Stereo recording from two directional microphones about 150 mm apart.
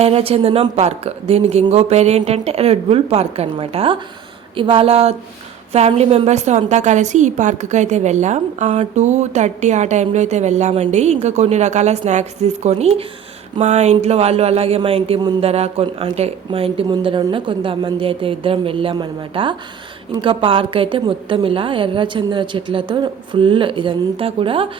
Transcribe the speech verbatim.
ఎర్రచందనం పార్క్, దీనికి ఇంకో పేరు ఏంటంటే రెడ్ బుల్ పార్క్ అనమాట. ఇవాళ ఫ్యామిలీ మెంబర్స్తో అంతా కలిసి ఈ పార్క్కి అయితే వెళ్ళాం. టూ థర్టీ ఆ టైంలో అయితే వెళ్ళామండి. ఇంకా కొన్ని రకాల స్నాక్స్ తీసుకొని మా ఇంట్లో వాళ్ళు అలాగే మా ఇంటి ముందర కొన్ అంటే మా ఇంటి ముందర ఉన్న కొంతమంది అయితే ఇద్దరం వెళ్ళామన్నమాట. ఇంకా పార్క్ అయితే మొత్తం ఇలా ఎర్రచందన చెట్లతో ఫుల్, ఇదంతా కూడా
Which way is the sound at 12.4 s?
45° right (ahead or behind).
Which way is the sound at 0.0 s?
40° right (ahead or behind).